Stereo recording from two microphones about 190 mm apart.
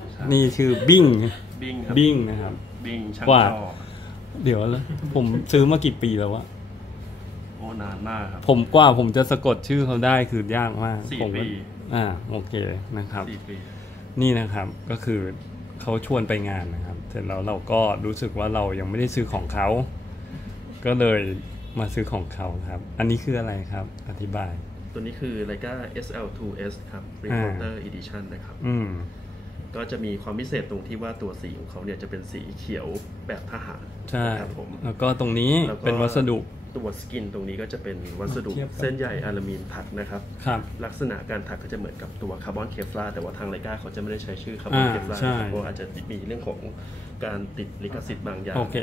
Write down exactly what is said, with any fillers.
นี่ชื่อบิ้งบิ้งบิ้งนะครับบิ้งช่างต่อเดี๋ยวแล้วผมซื้อมากี่ปีแล้ววะโอ้นานมากครับผมกว่าผมจะสะกดชื่อเขาได้คือยากมากสี่ปีอ่าโอเคนะครับสี่ปีนี่นะครับก็คือเขาชวนไปงานนะครับเสร็จแล้วเราก็รู้สึกว่าเรายังไม่ได้ซื้อของเขาก็เลยมาซื้อของเขาครับอันนี้คืออะไรครับอธิบายตัวนี้คือ Leica เอส แอล ทู เอส ครับ Reporter Edition นะครับอืมก็จะมีความพิเศษตรงที่ว่าตัวสีของเขาเนี่ยจะเป็นสีเขียวแบบทหารใช่ครับผมแล้วก็ตรงนี้เป็นวัสดุตัวสกินตรงนี้ก็จะเป็นวัสดุเส้นใยอลูมิเนียมถักนะครับลักษณะการถักก็จะเหมือนกับตัวคาร์บอนเคฟลาร์แต่ว่าทางไลกาเขาจะไม่ได้ใช้ชื่อคาร์บอนเคฟลาร์เพราะอาจจะมีเรื่องของการติดลิขสิทธิ์บางอย่าง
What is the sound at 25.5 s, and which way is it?
Speech, 5° left (ahead or behind).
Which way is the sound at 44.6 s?
10° left (ahead or behind).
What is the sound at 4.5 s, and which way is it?
Speech, 35° left (ahead or behind).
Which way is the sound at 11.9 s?
30° left (ahead or behind).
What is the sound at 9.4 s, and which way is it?
Speech, centre (ahead or behind).